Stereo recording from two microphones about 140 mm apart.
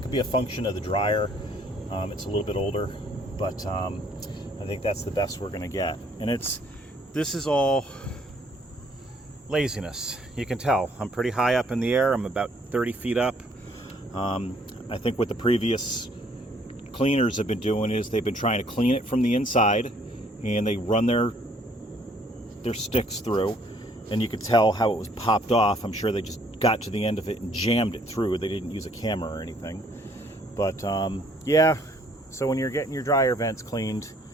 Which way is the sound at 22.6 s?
45° left (ahead or behind).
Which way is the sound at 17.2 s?
55° left (ahead or behind).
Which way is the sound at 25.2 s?
40° left (ahead or behind).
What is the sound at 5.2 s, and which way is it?
Speech, 30° left (ahead or behind).